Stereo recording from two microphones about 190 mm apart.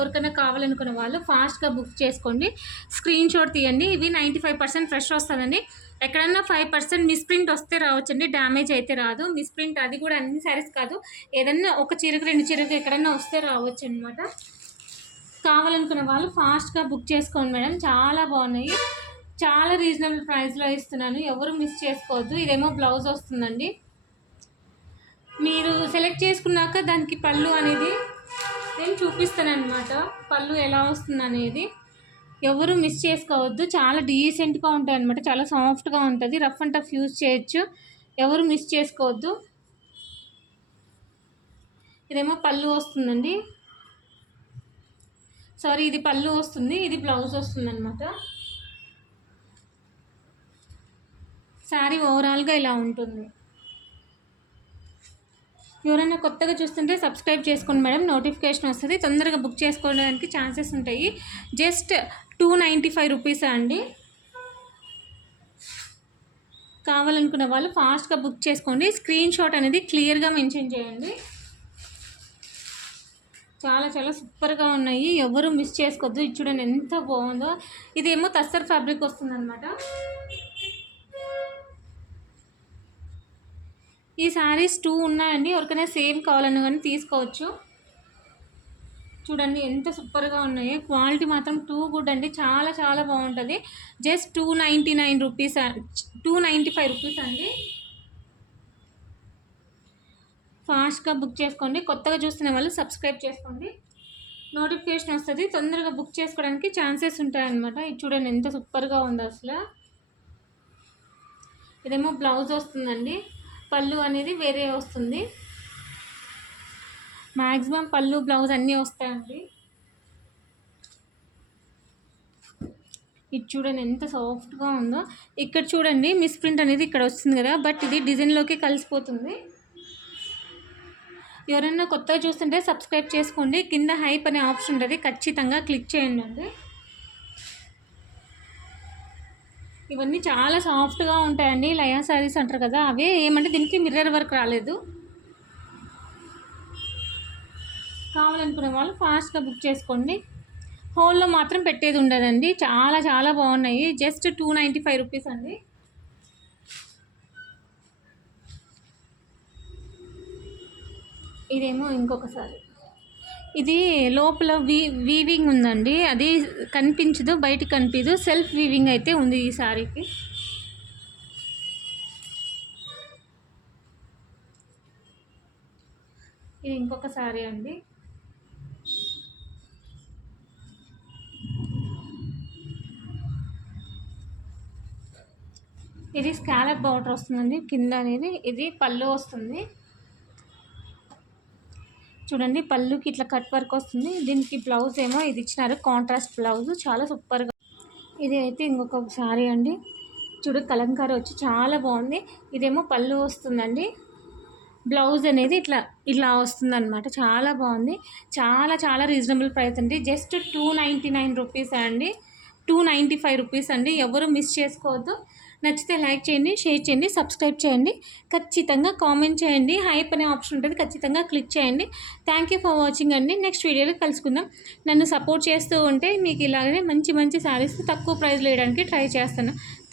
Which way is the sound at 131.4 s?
50° right (ahead or behind).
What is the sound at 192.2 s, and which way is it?
A woman's voice, 40° right (ahead or behind).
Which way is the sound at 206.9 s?
40° right (ahead or behind).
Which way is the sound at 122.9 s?
45° right (ahead or behind).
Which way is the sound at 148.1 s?
50° right (ahead or behind).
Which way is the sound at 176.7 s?
40° right (ahead or behind).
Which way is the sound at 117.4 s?
40° right (ahead or behind).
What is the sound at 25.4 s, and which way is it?
Music, 35° right (ahead or behind).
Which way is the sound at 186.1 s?
40° right (ahead or behind).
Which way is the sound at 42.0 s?
40° right (ahead or behind).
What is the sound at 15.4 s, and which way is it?
A woman's voice, 55° right (ahead or behind).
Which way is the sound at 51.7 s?
45° right (ahead or behind).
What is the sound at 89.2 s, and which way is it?
A woman's voice, 55° right (ahead or behind).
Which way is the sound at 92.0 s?
45° right (ahead or behind).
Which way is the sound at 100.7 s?
50° right (ahead or behind).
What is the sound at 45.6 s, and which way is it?
A woman's voice, 40° right (ahead or behind).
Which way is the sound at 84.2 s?
50° right (ahead or behind).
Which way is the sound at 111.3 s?
40° right (ahead or behind).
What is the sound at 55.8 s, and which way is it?
A woman's voice, 50° right (ahead or behind).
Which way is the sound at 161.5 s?
40° right (ahead or behind).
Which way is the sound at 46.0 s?
45° right (ahead or behind).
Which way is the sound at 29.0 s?
55° right (ahead or behind).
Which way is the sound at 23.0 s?
40° right (ahead or behind).